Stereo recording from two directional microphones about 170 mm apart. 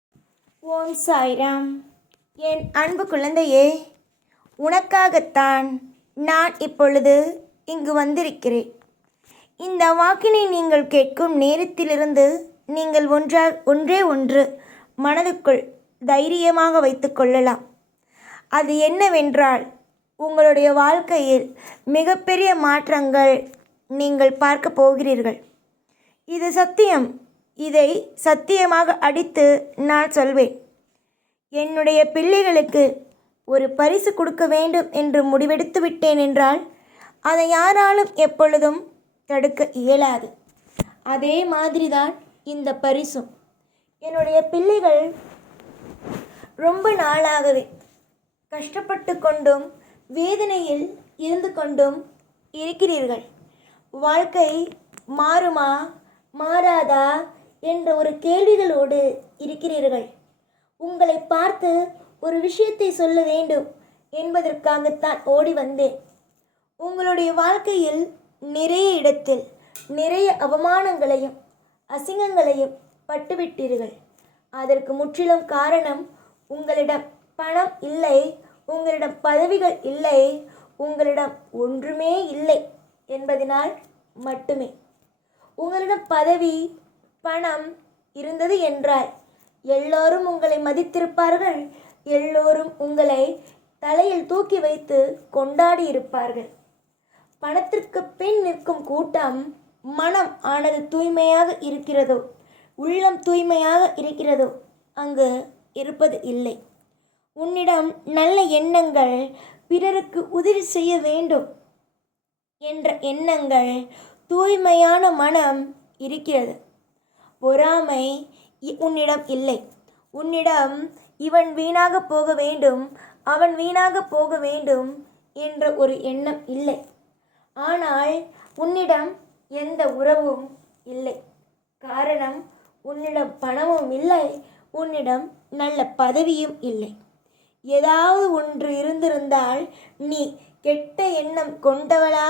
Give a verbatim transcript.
ஓம் சாய்ராம். என் அன்பு குழந்தையே, உனக்காகத்தான் நான் இப்பொழுது இங்கு வந்திருக்கிறேன். இந்த வாக்கினை நீங்கள் கேட்கும் நேரத்திலிருந்து நீங்கள் ஒன்றா ஒன்றே ஒன்று மனதுக்குள் தைரியமாக வைத்து கொள்ளலாம். அது என்னவென்றால், உங்களுடைய வாழ்க்கையில் மிகப்பெரிய மாற்றங்கள் நீங்கள் பார்க்க போகிறீர்கள். இது சத்தியம். இதை சத்தியமாக அடித்து நான் சொல்வேன். என்னுடைய பிள்ளைகளுக்கு ஒரு பரிசு கொடுக்க வேண்டும் என்று முடிவெடுத்து விட்டேன் என்றால் அதை யாராலும் எப்பொழுதும் தடுக்க இயலாது. அதே மாதிரி தான் இந்த பரிசும். என்னுடைய பிள்ளைகள் ரொம்ப நாளாகவே கஷ்டப்பட்டு கொண்டும் வேதனையில் இருந்து கொண்டும் இருக்கிறீர்கள். வாழ்க்கை மாறுமா மாறாதா என்ற ஒரு கேள்விகளோடு இருக்கிறீர்கள். உங்களை பார்த்து ஒரு விஷயத்தை சொல்ல வேண்டும் என்பதற்காகத்தான் ஓடி வந்தேன். உங்களுடைய வாழ்க்கையில் நிறைய இடத்தில் நிறைய அவமானங்களையும் அசிங்கங்களையும் பட்டுவிட்டீர்கள். அதற்கு முற்றிலும் காரணம், உங்களிடம் பணம் இல்லை, உங்களிடம் பதவிகள் இல்லை, உங்களிடம் ஒன்றுமே இல்லை என்பதனால் மட்டுமே. உங்களிடம் பதவி பணம் இருந்தது என்றால் எல்லோரும் உங்களை மதித்திருப்பார்கள், எல்லோரும் உங்களை தலையில் தூக்கி வைத்து கொண்டாடி இருப்பார்கள். பணத்திற்கு பின் நிற்கும் கூட்டம் மனம் ஆனது தூய்மையாக இருக்கிறதோ, உள்ளம் தூய்மையாக இருக்கிறதோ அங்கு இருப்பது இல்லை. உன்னிடம் நல்ல எண்ணங்கள், பிறருக்கு உதவி செய்ய வேண்டும் என்ற எண்ணங்கள், தூய்மையான மனம் இருக்கிறது. பொறாமை உன்னிடம் இல்லை. உன்னிடம் இவன் வீணாக போக வேண்டும், அவன் வீணாக போக வேண்டும் என்ற ஒரு எண்ணம் இல்லை. ஆனால் உன்னிடம் எந்த உறவும் இல்லை. காரணம், உன்னிடம் பணமும் இல்லை, உன்னிடம் நல்ல பதவியும் இல்லை. ஏதாவது ஒன்று இருந்திருந்தால் நீ கெட்ட எண்ணம் கொண்டவளாக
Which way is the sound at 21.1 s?
Centre (ahead or behind).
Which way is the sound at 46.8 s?
10° left (ahead or behind).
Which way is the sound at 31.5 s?
10° left (ahead or behind).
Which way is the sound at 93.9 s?
20° left (ahead or behind).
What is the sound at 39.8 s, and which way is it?
A child's voice, 25° left (ahead or behind).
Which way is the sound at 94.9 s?
20° left (ahead or behind).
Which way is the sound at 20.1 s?
10° right (ahead or behind).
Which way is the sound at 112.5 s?
35° left (ahead or behind).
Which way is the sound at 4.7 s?
25° right (ahead or behind).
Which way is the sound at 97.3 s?
25° left (ahead or behind).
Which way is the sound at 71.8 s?
25° left (ahead or behind).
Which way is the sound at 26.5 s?
10° left (ahead or behind).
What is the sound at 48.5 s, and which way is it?
A woman's voice, 10° left (ahead or behind).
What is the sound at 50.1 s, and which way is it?
A woman's voice, 25° left (ahead or behind).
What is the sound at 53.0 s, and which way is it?
A woman's voice, 25° left (ahead or behind).